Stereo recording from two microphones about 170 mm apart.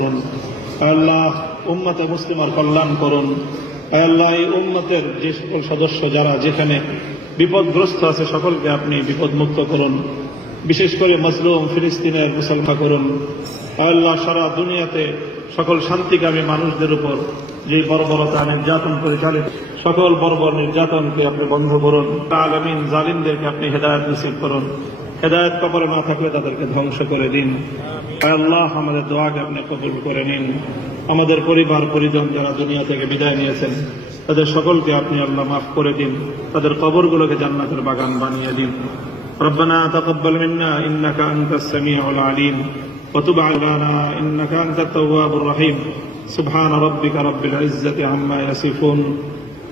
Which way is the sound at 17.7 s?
20° right (ahead or behind).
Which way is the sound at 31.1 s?
55° left (ahead or behind).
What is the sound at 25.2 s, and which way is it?
A man's voice, 40° left (ahead or behind).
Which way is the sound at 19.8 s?
35° right (ahead or behind).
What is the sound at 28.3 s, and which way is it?
A man's voice, 65° left (ahead or behind).